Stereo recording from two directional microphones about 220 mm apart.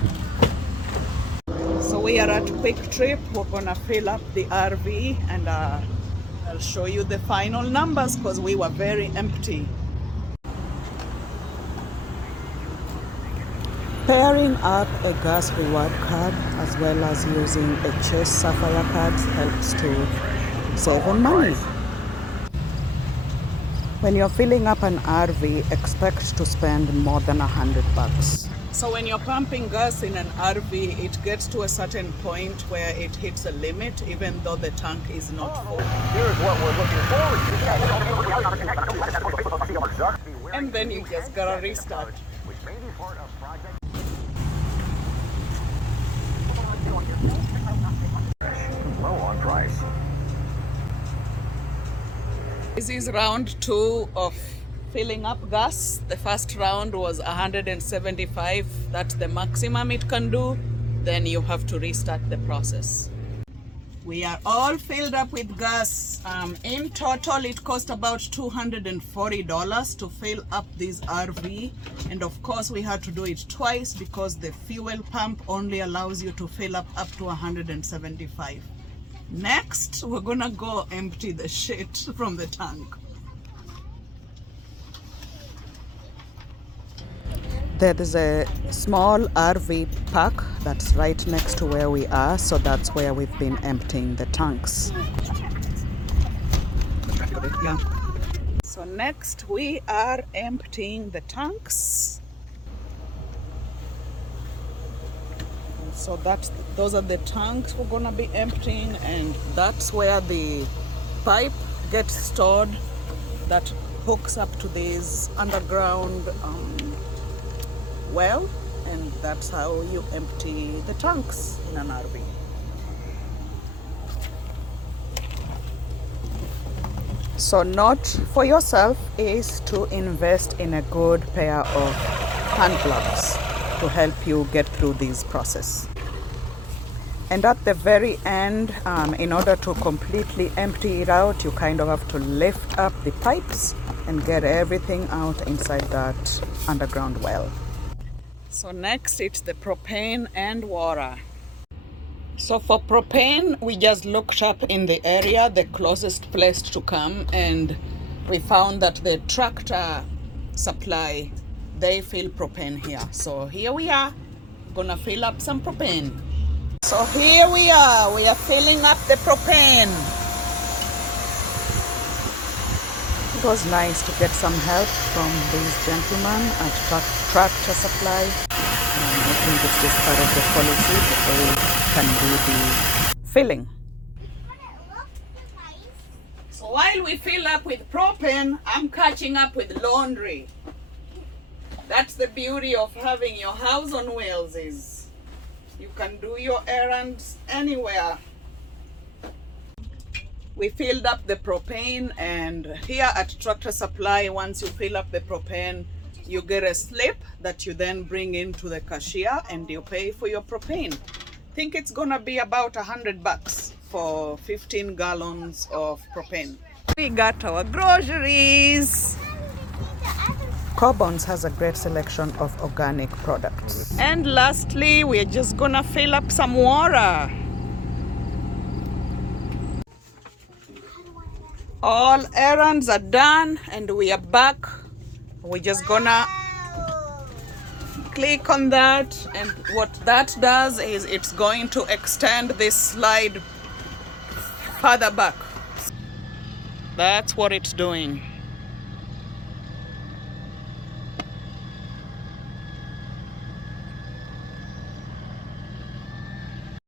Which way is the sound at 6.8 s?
5° right (ahead or behind).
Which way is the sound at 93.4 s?
15° left (ahead or behind).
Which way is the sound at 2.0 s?
5° right (ahead or behind).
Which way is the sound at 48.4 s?
30° right (ahead or behind).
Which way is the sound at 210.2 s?
5° right (ahead or behind).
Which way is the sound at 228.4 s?
40° left (ahead or behind).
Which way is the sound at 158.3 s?
15° right (ahead or behind).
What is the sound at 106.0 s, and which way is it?
Speech, 30° right (ahead or behind).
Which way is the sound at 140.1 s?
10° left (ahead or behind).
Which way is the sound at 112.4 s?
25° right (ahead or behind).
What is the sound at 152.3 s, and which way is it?
Speech, 35° right (ahead or behind).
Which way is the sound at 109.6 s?
15° right (ahead or behind).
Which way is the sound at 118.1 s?
20° right (ahead or behind).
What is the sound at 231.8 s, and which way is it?
Speech, 5° left (ahead or behind).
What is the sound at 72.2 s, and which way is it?
Speech, centre (ahead or behind).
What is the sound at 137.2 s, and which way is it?
Speech, 10° left (ahead or behind).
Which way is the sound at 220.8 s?
15° left (ahead or behind).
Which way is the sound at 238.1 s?
Centre (ahead or behind).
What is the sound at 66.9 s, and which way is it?
Speech, centre (ahead or behind).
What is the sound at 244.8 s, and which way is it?
Speech, 5° right (ahead or behind).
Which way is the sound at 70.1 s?
Centre (ahead or behind).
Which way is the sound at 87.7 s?
15° left (ahead or behind).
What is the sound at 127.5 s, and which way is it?
Speech, 15° left (ahead or behind).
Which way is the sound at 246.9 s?
5° right (ahead or behind).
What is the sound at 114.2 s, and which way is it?
Speech, 20° right (ahead or behind).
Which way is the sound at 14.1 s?
15° left (ahead or behind).